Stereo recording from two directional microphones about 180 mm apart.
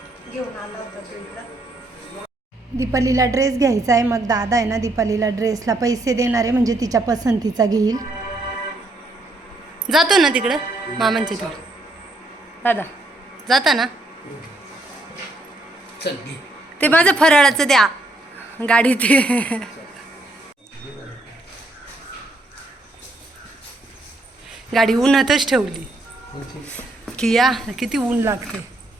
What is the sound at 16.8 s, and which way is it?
Speech, 5° left (ahead or behind).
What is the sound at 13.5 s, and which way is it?
Speech, centre (ahead or behind).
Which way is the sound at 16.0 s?
65° left (ahead or behind).